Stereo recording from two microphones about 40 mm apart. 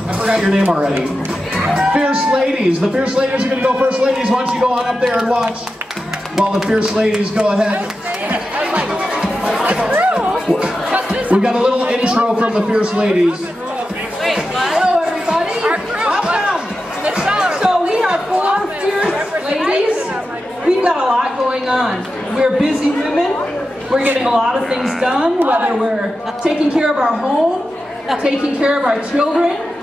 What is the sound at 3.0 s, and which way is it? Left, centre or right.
A man's voice, right.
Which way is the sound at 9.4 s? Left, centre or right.
Right.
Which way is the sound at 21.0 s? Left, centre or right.
Right.